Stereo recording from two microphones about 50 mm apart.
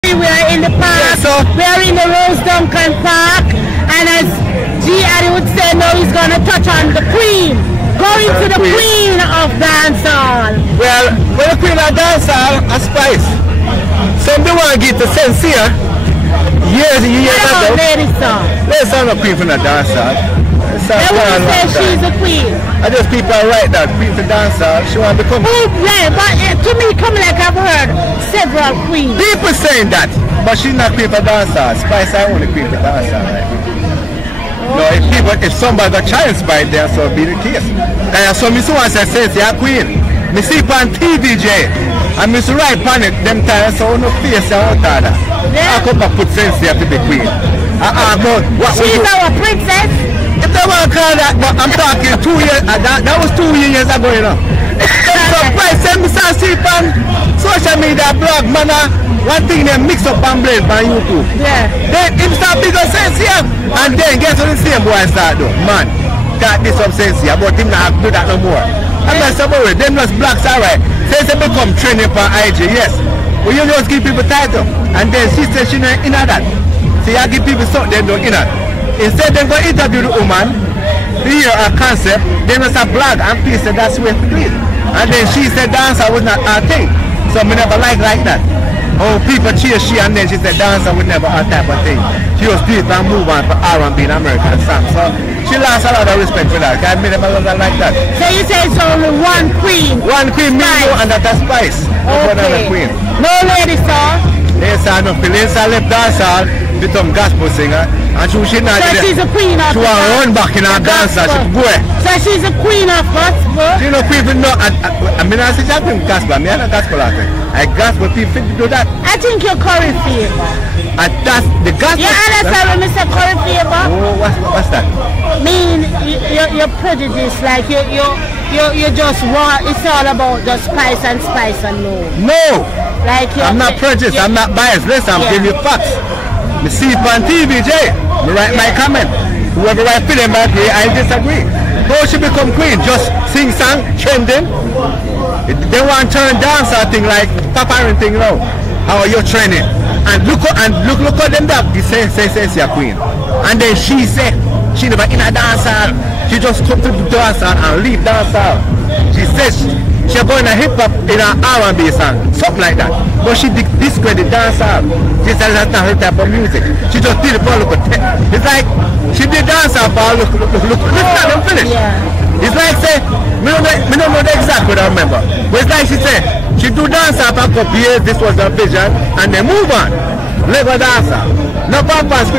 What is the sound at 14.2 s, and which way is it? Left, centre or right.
A man's voice, centre.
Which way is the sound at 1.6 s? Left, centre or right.
Left.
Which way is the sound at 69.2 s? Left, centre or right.
Centre.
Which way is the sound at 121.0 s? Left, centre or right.
Centre.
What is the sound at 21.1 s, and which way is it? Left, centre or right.
Speech, centre.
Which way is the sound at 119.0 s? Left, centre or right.
Centre.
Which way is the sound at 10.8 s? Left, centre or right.
Centre.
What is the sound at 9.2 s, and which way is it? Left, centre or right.
Speech, centre.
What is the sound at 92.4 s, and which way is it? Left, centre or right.
A man's voice, centre.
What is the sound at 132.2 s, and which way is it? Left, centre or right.
Speech, centre.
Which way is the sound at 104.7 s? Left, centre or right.
Centre.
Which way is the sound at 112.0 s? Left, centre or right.
Centre.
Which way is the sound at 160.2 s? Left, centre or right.
Centre.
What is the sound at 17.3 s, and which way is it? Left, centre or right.
A man's voice, centre.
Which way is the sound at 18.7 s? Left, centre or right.
Centre.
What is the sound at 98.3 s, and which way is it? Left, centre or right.
A man's voice, centre.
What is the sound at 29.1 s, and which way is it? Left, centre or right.
Speech, centre.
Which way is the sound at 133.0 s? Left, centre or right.
Centre.